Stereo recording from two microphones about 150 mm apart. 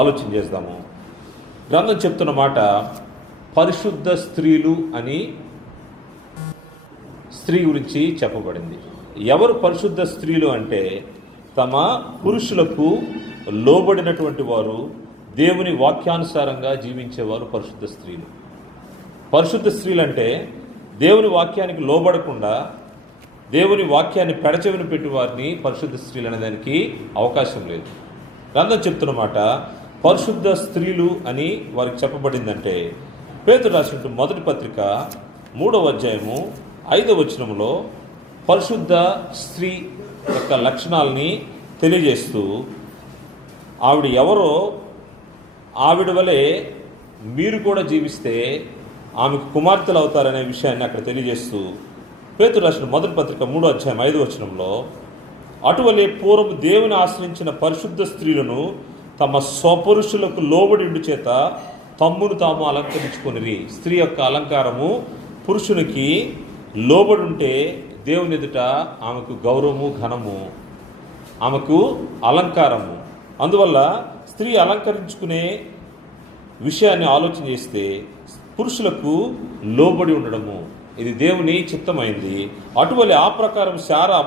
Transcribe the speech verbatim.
ఆలోచన చేద్దాము. గ్రంథం చెప్తున్న మాట, పరిశుద్ధ స్త్రీలు అని స్త్రీ గురించి చెప్పబడింది. ఎవరు పరిశుద్ధ స్త్రీలు అంటే తమ పురుషులకు లోబడినటువంటి వారు, దేవుని వాక్యానుసారంగా జీవించేవారు పరిశుద్ధ స్త్రీలు. పరిశుద్ధ స్త్రీలు అంటే దేవుని వాక్యానికి లోబడకుండా దేవుని వాక్యాన్ని పెడచెవిన పెట్టి వారిని పరిశుద్ధ స్త్రీలు అనేదానికి అవకాశం లేదు. గ్రంథం చెప్తున్నమాట పరిశుద్ధ స్త్రీలు అని వారికి చెప్పబడిందంటే, పేతురు రాసిన మొదటి పత్రిక మూడవ అధ్యాయము ఐదవ వచనములో పరిశుద్ధ స్త్రీ యొక్క లక్షణాలని తెలియజేస్తూ, ఆవిడ ఎవరో ఆవిడ వలె మీరు కూడా జీవిస్తే ఆమెకు కుమార్తెలు అవుతారనే విషయాన్ని అక్కడ తెలియజేస్తూ, పేతురు రాసిన మొదటి పత్రిక మూడో అధ్యాయం ఐదో వచనంలో, అటువలే పూర్వం దేవుని ఆశ్రయించిన పరిశుద్ధ స్త్రీలను తమ స్వపురుషులకు లోబడి ఉండి చేత తమ్మును తాము అలంకరించుకొనిరి. స్త్రీ యొక్క అలంకారము పురుషునికి లోబడి ఉంటే దేవుని ఎదుట ఆమెకు గౌరవము, ఘనము, ఆమెకు అలంకారము. అందువల్ల స్త్రీ అలంకరించుకునే విషయాన్ని ఆలోచన చేస్తే పురుషులకు లోబడి ఉండడము ఇది దేవుని చిత్తమైంది. అటువలే ఆ ప్రకారం శారా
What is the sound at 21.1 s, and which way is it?
A man's voice, 40° right (ahead or behind).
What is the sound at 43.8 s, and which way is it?
A man's voice, 40° right (ahead or behind).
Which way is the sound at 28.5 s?
45° right (ahead or behind).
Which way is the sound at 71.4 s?
40° right (ahead or behind).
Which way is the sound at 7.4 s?
35° right (ahead or behind).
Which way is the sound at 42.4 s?
50° right (ahead or behind).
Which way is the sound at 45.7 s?
45° right (ahead or behind).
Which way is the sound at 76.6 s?
40° right (ahead or behind).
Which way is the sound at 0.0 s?
40° right (ahead or behind).